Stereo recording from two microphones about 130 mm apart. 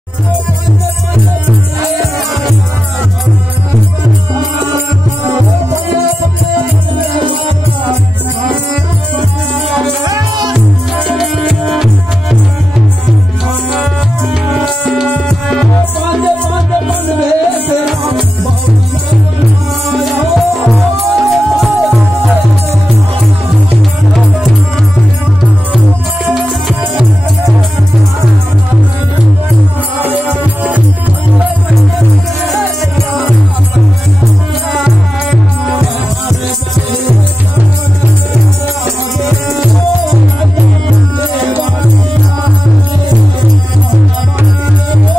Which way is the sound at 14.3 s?
5° right (ahead or behind).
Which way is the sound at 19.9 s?
Centre (ahead or behind).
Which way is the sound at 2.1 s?
Centre (ahead or behind).